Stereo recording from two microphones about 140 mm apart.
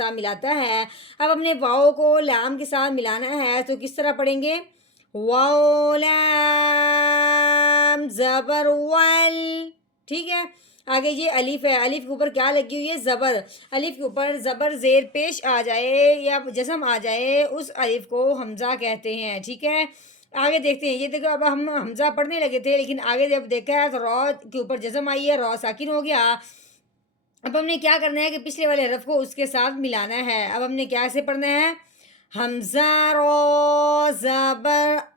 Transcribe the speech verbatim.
साथ मिलाता है। अब अपने वाओ को लाम के साथ मिलाना है, तो किस तरह पढ़ेंगे? वाओ लाम ज़बर वल, ठीक है। आगे ये अलिफ है, अलिफ के ऊपर क्या लगी हुई है? ज़बर। अलिफ के ऊपर ज़बर ज़ेर पेश आ जाए या जज़म आ जाए, उस अलिफ को हमज़ा कहते हैं, ठीक है। आगे देखते हैं, ये देखो अब हम हमज़ा पढ़ने लगे थे, लेकिन आगे जब देखा है तो रॉ के ऊपर जज़म आई है, रॉ साकिन हो गया। अब हमने क्या करना है कि पिछले वाले हरफ को उसके साथ मिलाना है। अब हमने क्या ऐसे पढ़ना है? हमज़ा रो ज़बर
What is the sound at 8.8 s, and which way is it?
A woman's voice, 45° left (ahead or behind).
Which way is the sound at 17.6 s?
55° left (ahead or behind).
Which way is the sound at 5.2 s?
45° left (ahead or behind).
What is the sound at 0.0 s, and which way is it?
Speech, 40° left (ahead or behind).